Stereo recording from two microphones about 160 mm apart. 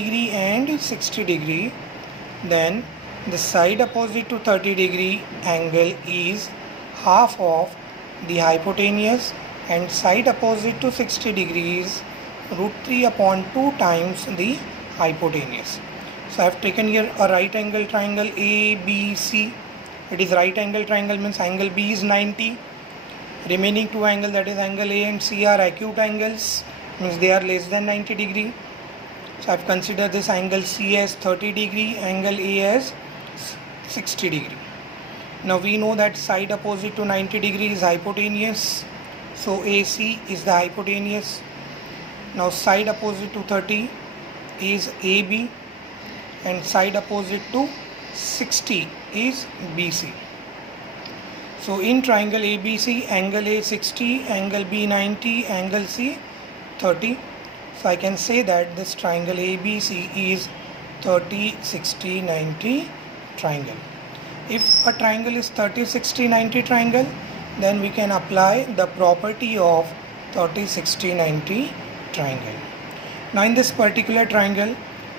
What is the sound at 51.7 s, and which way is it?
A woman's voice, 35° right (ahead or behind).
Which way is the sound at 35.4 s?
30° right (ahead or behind).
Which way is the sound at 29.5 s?
30° right (ahead or behind).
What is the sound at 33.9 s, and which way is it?
A woman's voice, 30° right (ahead or behind).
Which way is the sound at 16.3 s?
35° right (ahead or behind).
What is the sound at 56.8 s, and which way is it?
A woman's voice, 35° right (ahead or behind).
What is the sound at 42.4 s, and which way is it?
A woman's voice, 30° right (ahead or behind).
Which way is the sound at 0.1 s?
35° right (ahead or behind).